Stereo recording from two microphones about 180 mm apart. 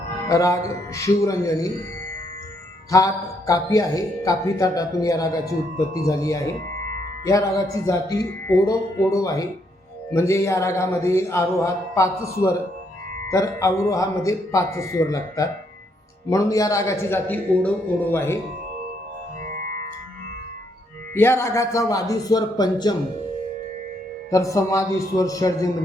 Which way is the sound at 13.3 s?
15° left (ahead or behind).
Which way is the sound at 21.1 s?
15° left (ahead or behind).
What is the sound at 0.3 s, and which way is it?
A man's voice, 15° left (ahead or behind).